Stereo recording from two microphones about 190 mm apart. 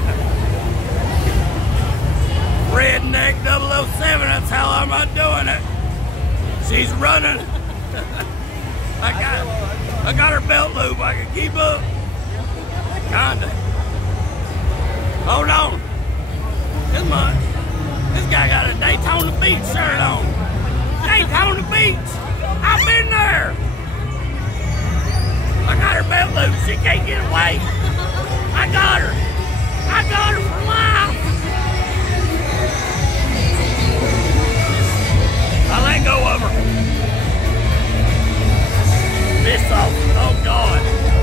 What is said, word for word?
Redneck double oh seven, that's how I'm not doing it. She's running. I got I got her belt loop, I can keep up. Kinda. Hold on. This much. This guy got a Daytona Beach shirt on. Daytona Beach! I've been there! I got her belt loop, she can't get away. I got her. I got her for life. I let go of her. This off. Oh God.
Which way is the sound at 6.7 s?
15° left (ahead or behind).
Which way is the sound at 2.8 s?
20° left (ahead or behind).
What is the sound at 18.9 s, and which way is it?
Speech, 20° left (ahead or behind).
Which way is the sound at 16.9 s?
20° left (ahead or behind).